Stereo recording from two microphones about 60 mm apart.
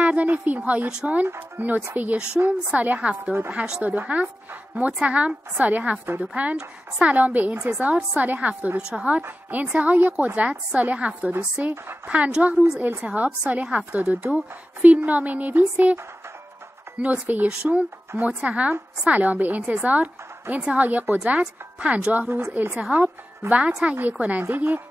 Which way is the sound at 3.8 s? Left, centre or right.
Right.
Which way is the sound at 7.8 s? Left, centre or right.
Right.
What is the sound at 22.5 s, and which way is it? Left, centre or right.
A woman's voice, right.